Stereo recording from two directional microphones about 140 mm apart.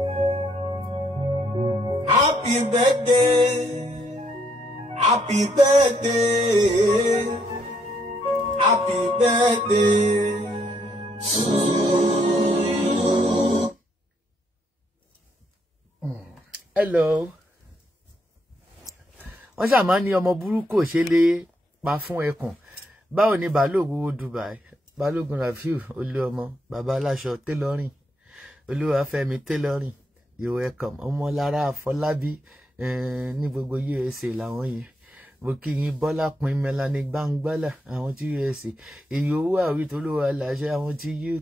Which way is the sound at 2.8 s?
30° right (ahead or behind).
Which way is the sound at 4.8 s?
50° right (ahead or behind).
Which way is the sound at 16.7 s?
10° right (ahead or behind).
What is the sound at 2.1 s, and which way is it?
Music, 55° right (ahead or behind).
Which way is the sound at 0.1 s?
50° right (ahead or behind).